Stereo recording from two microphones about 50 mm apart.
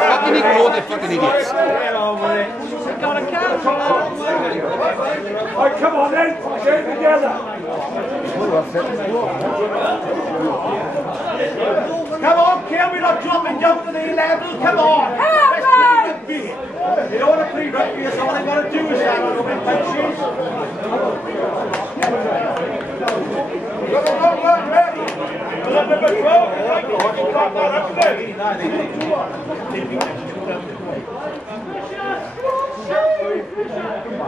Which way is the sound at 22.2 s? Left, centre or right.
Left.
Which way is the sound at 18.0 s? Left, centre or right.
Left.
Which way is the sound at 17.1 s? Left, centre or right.
Left.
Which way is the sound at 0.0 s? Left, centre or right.
Left.